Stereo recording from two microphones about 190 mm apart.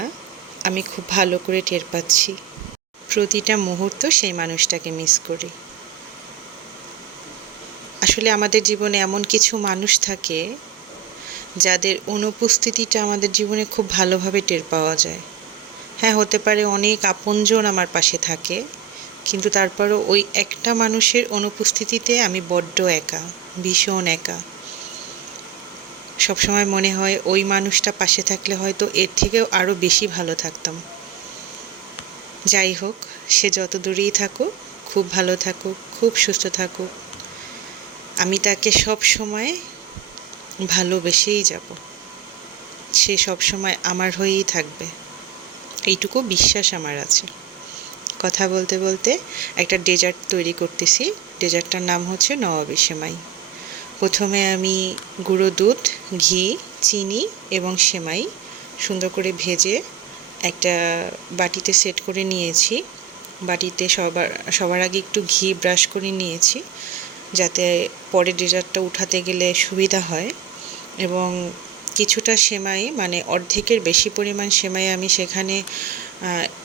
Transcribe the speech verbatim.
আমি খুব ভালো করে টের পাচ্ছি। প্রতিটা মুহূর্ত সেই মানুষটাকে মিস করি। আসলে আমাদের জীবনে এমন কিছু মানুষ থাকে যাদের অনুপস্থিতিটা আমাদের জীবনে খুব ভালোভাবে টের পাওয়া যায়। হ্যাঁ, হতে পারে অনেক আপনজন আমার পাশে থাকে, কিন্তু তারপরও ওই একটা মানুষের অনুপস্থিতিতে আমি বড্ড একা, ভীষণ একা। সবসময় মনে হয় ওই মানুষটা পাশে থাকলে হয়তো এর থেকেও আরও বেশি ভালো থাকতাম। যাই হোক, সে যত দূরেই থাকুক, খুব ভালো থাকুক, খুব সুস্থ থাকুক, আমি তাকে সব সময় ভালোবেসেই যাব। সে সব সময় আমার হয়েই থাকবে, এইটুকু বিশ্বাস আমার আছে। কথা বলতে বলতে একটা ডেজার্ট তৈরি করতেছি। ডেজার্টটার নাম হচ্ছে নবাবী সেমাই। প্রথমে আমি গুঁড়ো দুধ, ঘি, চিনি এবং সেমাই সুন্দর করে ভেজে একটা বাটিতে সেট করে নিয়েছি। বাটিতে সবার সবার আগে একটু ঘি ব্রাশ করে নিয়েছি, যাতে পরে ডেজার্টটা উঠাতে গেলে সুবিধা হয়। এবং কিছুটা সেমাই, মানে অর্ধেকের বেশি পরিমাণ সেমাই আমি সেখানে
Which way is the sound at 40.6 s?
45° right (ahead or behind).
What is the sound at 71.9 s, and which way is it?
Speech, 40° right (ahead or behind).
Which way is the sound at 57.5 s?
40° right (ahead or behind).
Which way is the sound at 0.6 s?
45° right (ahead or behind).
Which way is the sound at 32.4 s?
45° right (ahead or behind).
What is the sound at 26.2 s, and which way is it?
Speech, 45° right (ahead or behind).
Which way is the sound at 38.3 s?
45° right (ahead or behind).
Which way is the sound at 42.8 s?
45° right (ahead or behind).